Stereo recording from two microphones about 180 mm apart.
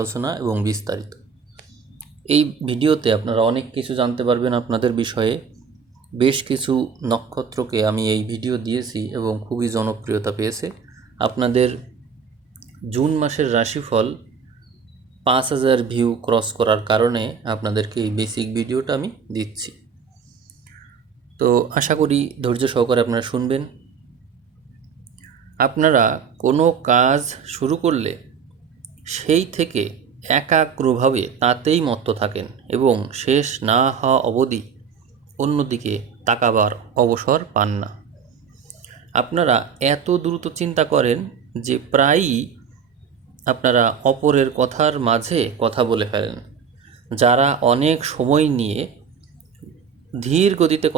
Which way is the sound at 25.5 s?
50° right (ahead or behind).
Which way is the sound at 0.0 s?
15° right (ahead or behind).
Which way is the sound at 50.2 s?
40° right (ahead or behind).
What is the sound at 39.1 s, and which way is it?
Speech, 40° right (ahead or behind).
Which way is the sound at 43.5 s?
45° right (ahead or behind).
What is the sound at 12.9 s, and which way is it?
Speech, 40° right (ahead or behind).